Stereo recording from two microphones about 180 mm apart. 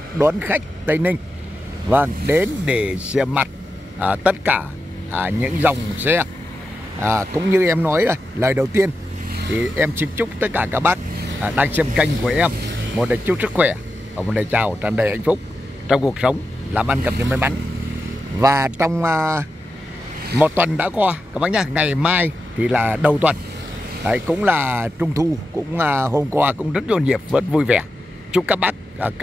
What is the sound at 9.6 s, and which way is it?
Speech, 10° right (ahead or behind).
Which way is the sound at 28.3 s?
5° right (ahead or behind).